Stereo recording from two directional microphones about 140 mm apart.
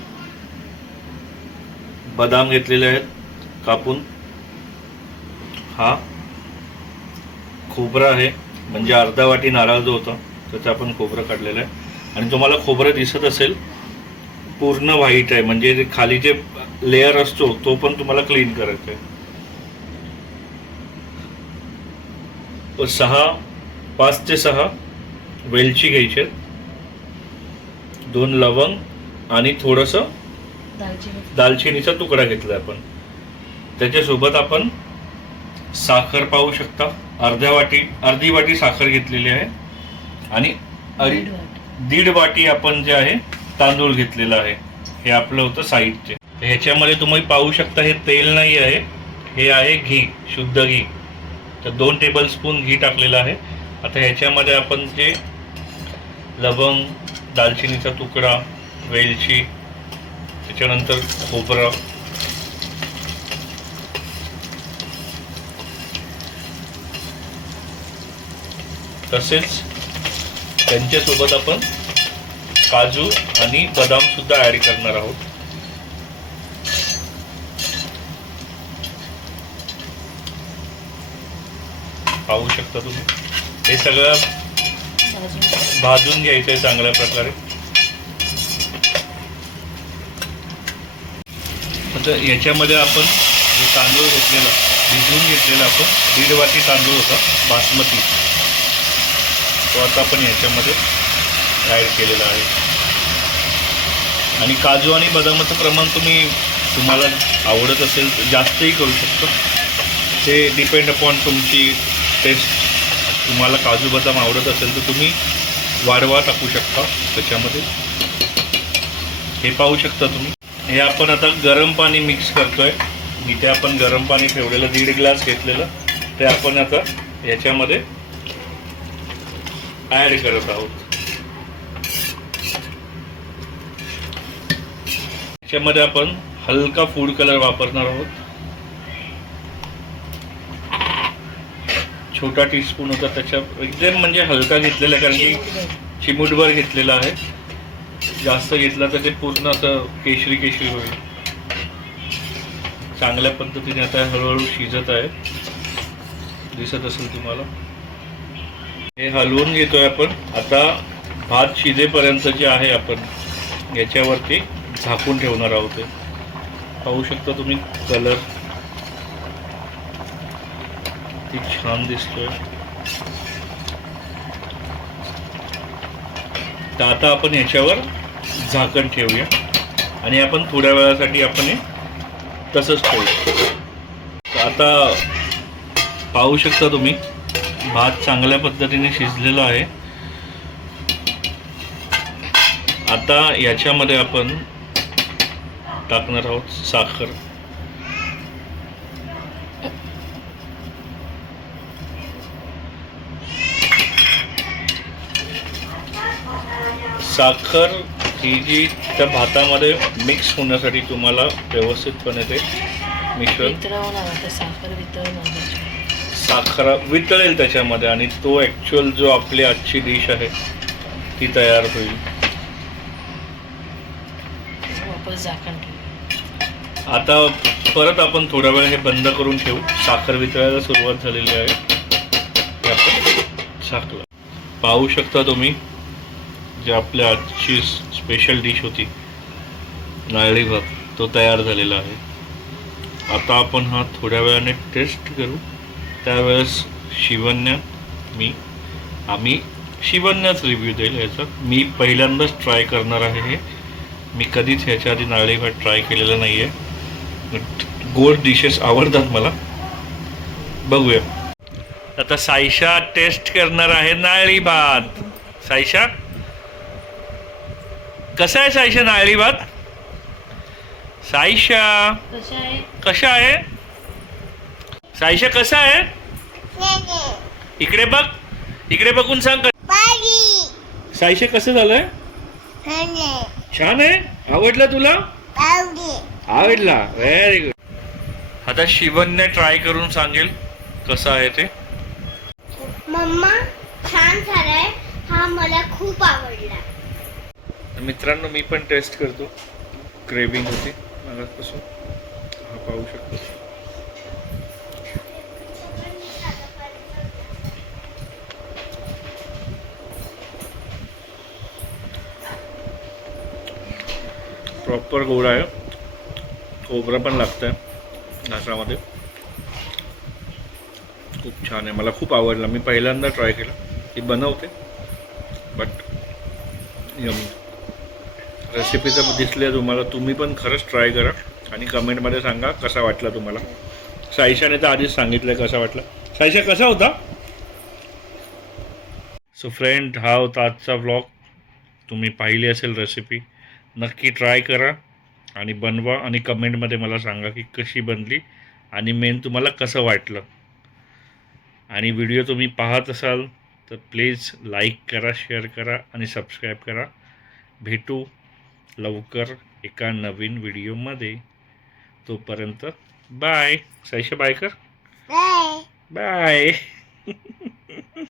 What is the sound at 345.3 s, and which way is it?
Speech, 5° right (ahead or behind).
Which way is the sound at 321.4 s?
10° left (ahead or behind).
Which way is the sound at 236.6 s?
10° left (ahead or behind).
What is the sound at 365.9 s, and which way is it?
Speech, centre (ahead or behind).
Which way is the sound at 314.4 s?
10° left (ahead or behind).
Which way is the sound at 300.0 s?
10° left (ahead or behind).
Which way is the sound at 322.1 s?
10° left (ahead or behind).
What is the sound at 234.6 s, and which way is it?
Speech, 5° left (ahead or behind).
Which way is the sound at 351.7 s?
5° right (ahead or behind).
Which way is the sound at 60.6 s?
10° left (ahead or behind).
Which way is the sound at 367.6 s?
10° right (ahead or behind).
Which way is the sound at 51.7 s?
10° left (ahead or behind).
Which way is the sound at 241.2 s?
10° left (ahead or behind).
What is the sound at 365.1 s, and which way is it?
Babbling, 30° right (ahead or behind).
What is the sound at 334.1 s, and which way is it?
A man's voice, 35° left (ahead or behind).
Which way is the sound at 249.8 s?
5° left (ahead or behind).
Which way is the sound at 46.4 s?
10° left (ahead or behind).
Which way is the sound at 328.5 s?
5° left (ahead or behind).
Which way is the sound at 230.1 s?
10° left (ahead or behind).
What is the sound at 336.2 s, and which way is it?
A man's voice, 65° left (ahead or behind).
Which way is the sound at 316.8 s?
10° left (ahead or behind).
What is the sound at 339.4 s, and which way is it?
Speech, 10° right (ahead or behind).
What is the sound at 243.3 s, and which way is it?
Speech, 10° left (ahead or behind).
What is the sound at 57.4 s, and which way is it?
Speech, 15° left (ahead or behind).